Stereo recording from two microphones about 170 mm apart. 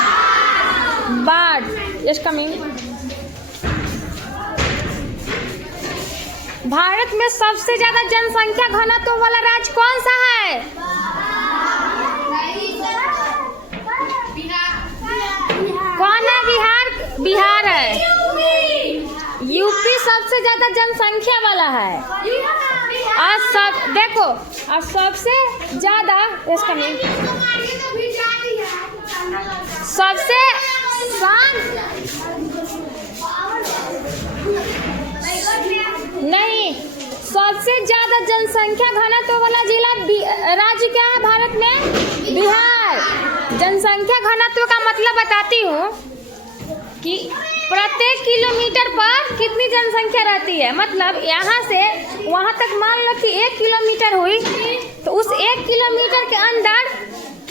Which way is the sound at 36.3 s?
35° right (ahead or behind).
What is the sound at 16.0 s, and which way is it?
Children playing, 10° right (ahead or behind).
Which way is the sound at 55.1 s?
Centre (ahead or behind).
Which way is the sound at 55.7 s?
20° left (ahead or behind).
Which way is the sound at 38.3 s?
25° right (ahead or behind).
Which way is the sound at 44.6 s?
Centre (ahead or behind).